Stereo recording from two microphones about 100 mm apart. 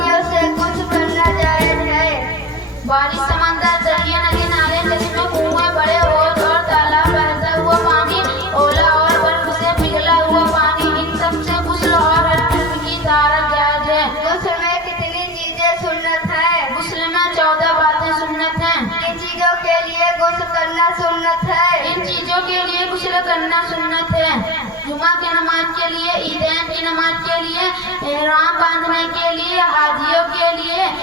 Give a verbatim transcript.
से कुछ करना जायज है। बारिश, समंदर, दरिया, नदी, नाले, चश्मे, कुएं, बड़े और तालाब, बहता हुआ पानी, ओला और बर्फ से पिघला हुआ पानी, इन सब से गुस्ल और हल्की की तारक जायज है। गुस्ल में कितनी चीजें सुन्नत है? गुस्ल में चौदह बातें सुन्नत हैं। इन चीजों के लिए गुस्ल करना सुन्नत है। इन चीजों के लिए गुस्ल करना सुन्नत है। जुमा की नमाज के लिए, ईदैन की नमाज के लिए, एहराम बांधने के लिए, हाजियों के लिए,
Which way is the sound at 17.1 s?
45° left (ahead or behind).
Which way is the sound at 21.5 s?
45° left (ahead or behind).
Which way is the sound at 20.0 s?
45° left (ahead or behind).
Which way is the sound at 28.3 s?
45° left (ahead or behind).